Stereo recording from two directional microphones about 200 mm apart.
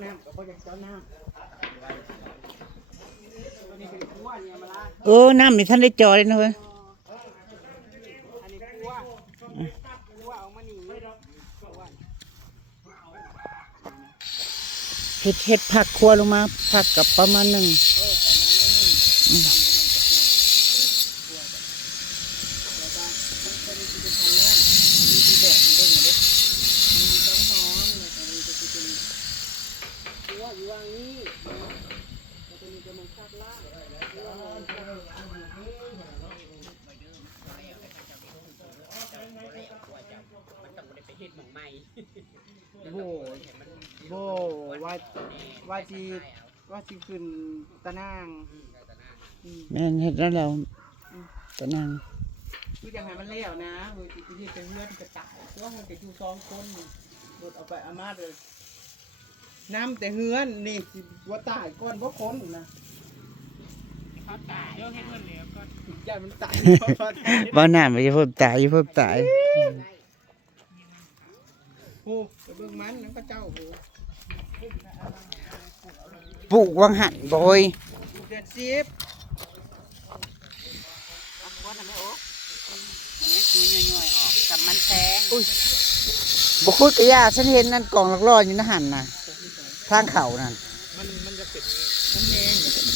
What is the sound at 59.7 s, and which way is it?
Speech, 45° right (ahead or behind).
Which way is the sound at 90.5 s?
55° left (ahead or behind).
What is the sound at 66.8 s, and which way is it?
Speech, 15° right (ahead or behind).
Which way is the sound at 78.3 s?
45° left (ahead or behind).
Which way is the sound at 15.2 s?
25° right (ahead or behind).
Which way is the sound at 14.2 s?
40° left (ahead or behind).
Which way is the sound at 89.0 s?
55° left (ahead or behind).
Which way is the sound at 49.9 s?
30° right (ahead or behind).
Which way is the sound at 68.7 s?
60° right (ahead or behind).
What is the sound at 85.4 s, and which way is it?
Hiss, 50° left (ahead or behind).